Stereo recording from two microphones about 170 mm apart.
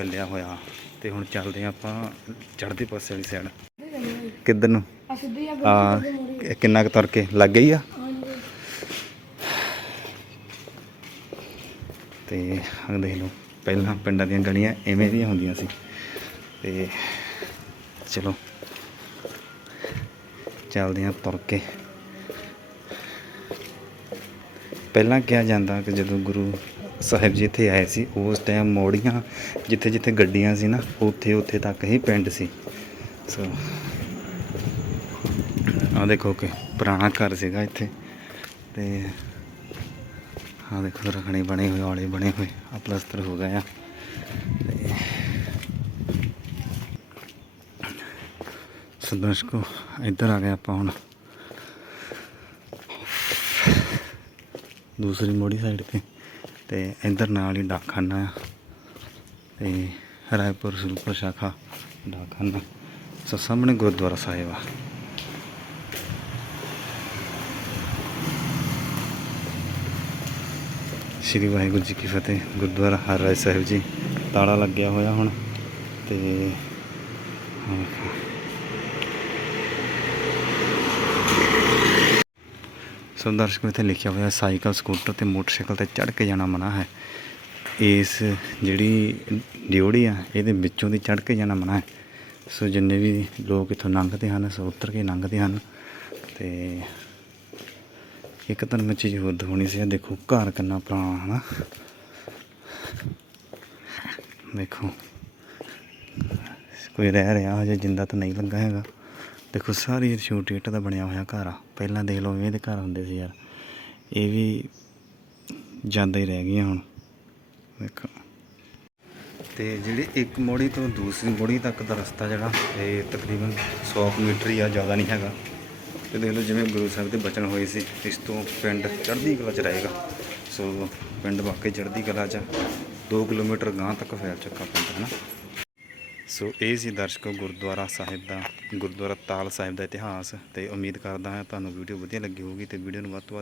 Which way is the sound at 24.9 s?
20° right (ahead or behind).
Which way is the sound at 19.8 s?
25° right (ahead or behind).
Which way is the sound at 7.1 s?
15° right (ahead or behind).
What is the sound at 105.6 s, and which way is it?
Walk, 15° left (ahead or behind).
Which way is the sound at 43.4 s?
30° right (ahead or behind).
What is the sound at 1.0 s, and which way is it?
Speech, 5° right (ahead or behind).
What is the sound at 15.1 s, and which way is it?
Speech, 30° right (ahead or behind).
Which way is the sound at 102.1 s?
25° right (ahead or behind).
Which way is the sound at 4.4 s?
15° right (ahead or behind).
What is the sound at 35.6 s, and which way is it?
Speech, 10° right (ahead or behind).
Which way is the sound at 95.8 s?
15° right (ahead or behind).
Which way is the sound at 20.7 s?
20° right (ahead or behind).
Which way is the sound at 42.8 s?
20° right (ahead or behind).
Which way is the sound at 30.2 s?
15° right (ahead or behind).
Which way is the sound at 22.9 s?
20° right (ahead or behind).